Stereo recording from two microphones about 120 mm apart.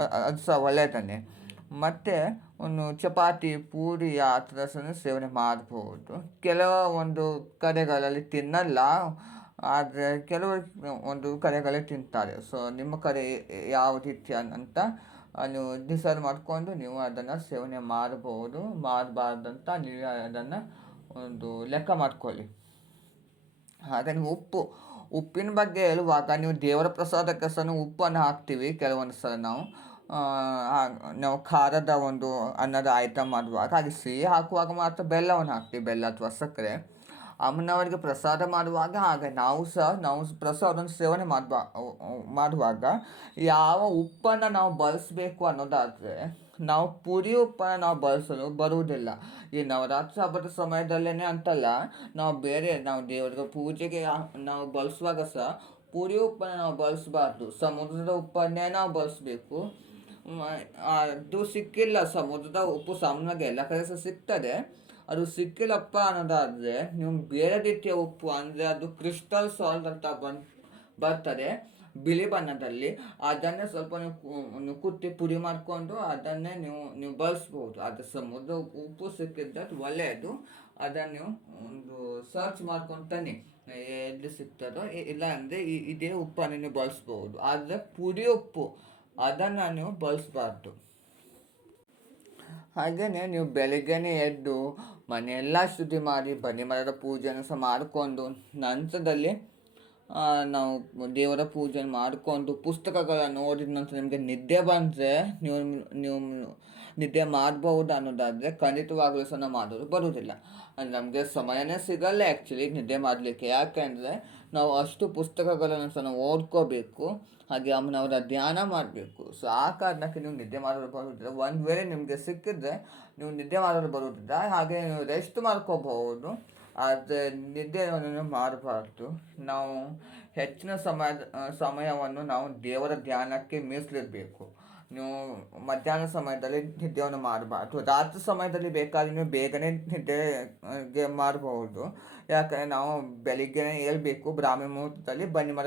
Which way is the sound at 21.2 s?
40° right (ahead or behind).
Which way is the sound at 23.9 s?
30° right (ahead or behind).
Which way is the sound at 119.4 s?
30° right (ahead or behind).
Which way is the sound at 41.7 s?
35° right (ahead or behind).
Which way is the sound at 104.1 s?
60° right (ahead or behind).